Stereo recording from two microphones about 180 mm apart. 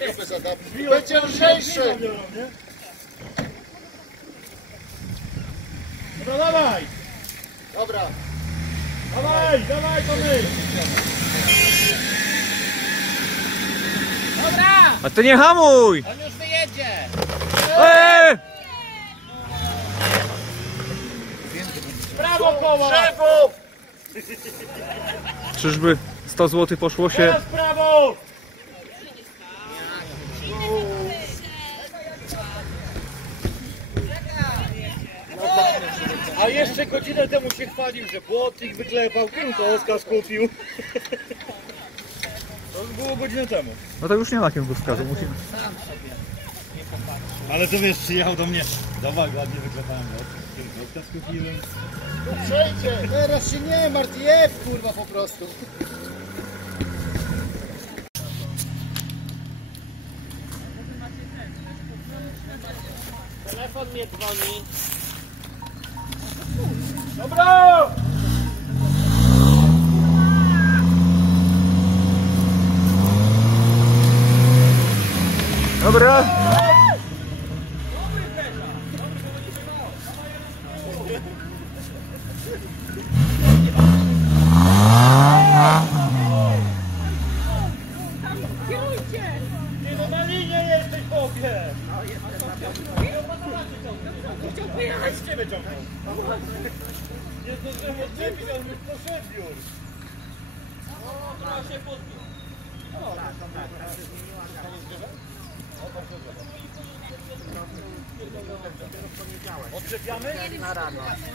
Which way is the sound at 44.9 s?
15° left (ahead or behind).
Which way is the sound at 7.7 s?
70° left (ahead or behind).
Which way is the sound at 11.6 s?
80° left.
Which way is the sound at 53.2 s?
90° left.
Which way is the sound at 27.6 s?
45° left (ahead or behind).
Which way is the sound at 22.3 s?
50° left (ahead or behind).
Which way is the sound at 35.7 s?
50° left (ahead or behind).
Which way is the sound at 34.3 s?
75° left (ahead or behind).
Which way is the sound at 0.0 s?
80° left.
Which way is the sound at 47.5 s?
50° left (ahead or behind).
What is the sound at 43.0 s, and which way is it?
Speech, 65° left (ahead or behind).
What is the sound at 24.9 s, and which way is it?
Speech, 55° left (ahead or behind).